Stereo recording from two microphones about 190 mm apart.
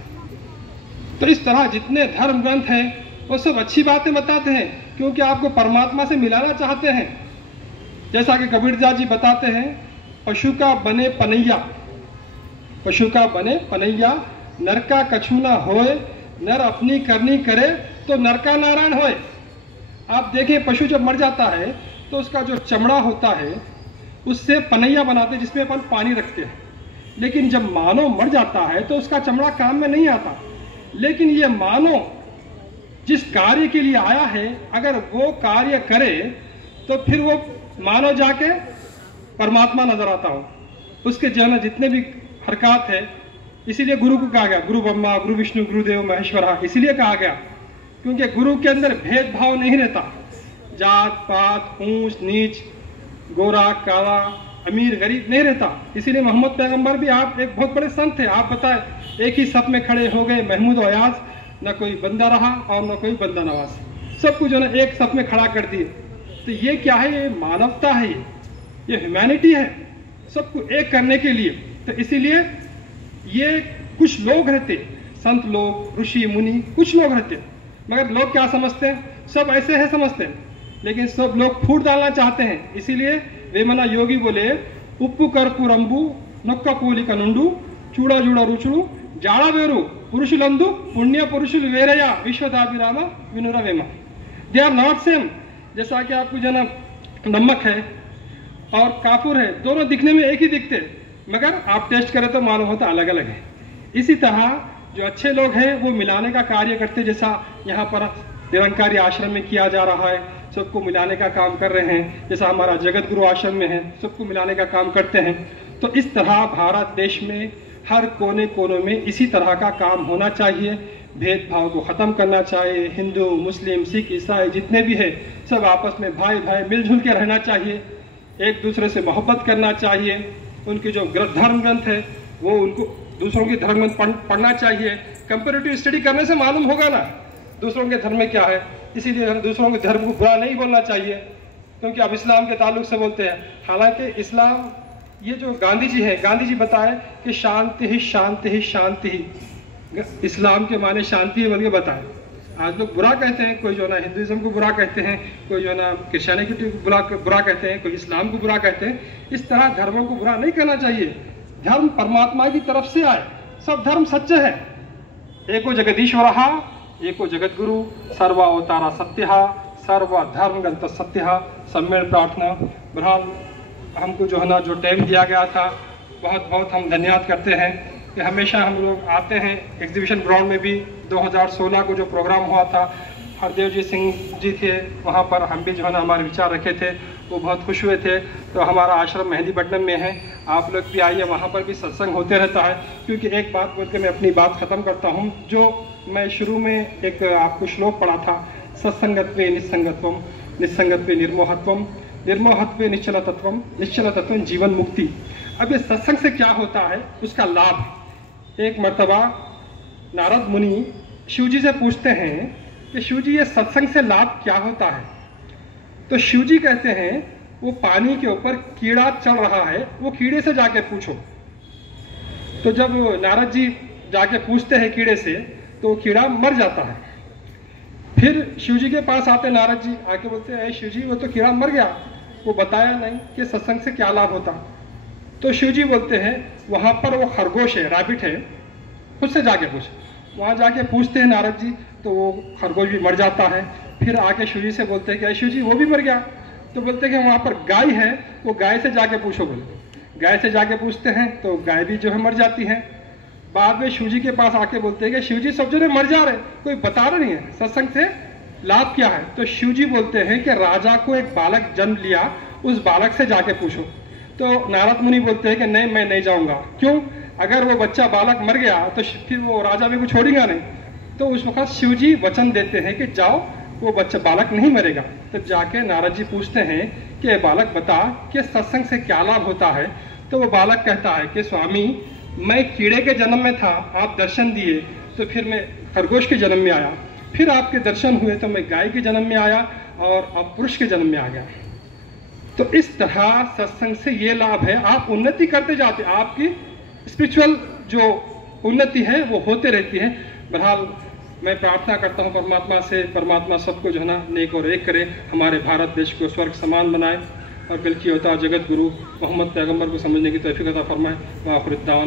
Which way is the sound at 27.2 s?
50° right (ahead or behind).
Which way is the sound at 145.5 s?
50° right (ahead or behind).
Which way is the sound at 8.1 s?
45° right (ahead or behind).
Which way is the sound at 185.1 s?
15° left (ahead or behind).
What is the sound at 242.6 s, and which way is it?
Speech, 55° right (ahead or behind).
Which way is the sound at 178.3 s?
60° left (ahead or behind).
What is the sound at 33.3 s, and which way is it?
A man's voice, 45° right (ahead or behind).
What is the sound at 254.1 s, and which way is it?
A man's voice, 55° right (ahead or behind).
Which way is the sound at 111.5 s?
50° right (ahead or behind).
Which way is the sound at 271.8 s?
55° right (ahead or behind).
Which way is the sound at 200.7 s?
50° right (ahead or behind).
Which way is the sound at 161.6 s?
40° right (ahead or behind).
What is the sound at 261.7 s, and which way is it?
A woman's voice, 55° right (ahead or behind).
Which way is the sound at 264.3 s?
55° right (ahead or behind).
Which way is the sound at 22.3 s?
45° right (ahead or behind).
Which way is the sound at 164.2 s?
20° right (ahead or behind).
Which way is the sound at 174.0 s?
50° left (ahead or behind).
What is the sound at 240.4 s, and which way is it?
A woman's voice, 55° right (ahead or behind).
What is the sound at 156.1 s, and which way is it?
A man's voice, 65° right (ahead or behind).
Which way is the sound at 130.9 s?
45° right (ahead or behind).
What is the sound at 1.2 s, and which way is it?
A man's voice, 40° right (ahead or behind).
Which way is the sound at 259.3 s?
55° right (ahead or behind).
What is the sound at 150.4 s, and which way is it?
A man's voice, 55° right (ahead or behind).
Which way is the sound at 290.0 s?
50° right (ahead or behind).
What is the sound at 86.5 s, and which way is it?
A man's voice, 50° right (ahead or behind).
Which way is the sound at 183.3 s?
35° left (ahead or behind).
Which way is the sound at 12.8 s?
45° right (ahead or behind).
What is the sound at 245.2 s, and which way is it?
A man's voice, 55° right (ahead or behind).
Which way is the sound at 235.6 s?
55° right (ahead or behind).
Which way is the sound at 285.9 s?
50° right (ahead or behind).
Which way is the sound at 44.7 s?
45° right (ahead or behind).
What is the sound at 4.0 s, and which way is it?
A man's voice, 40° right (ahead or behind).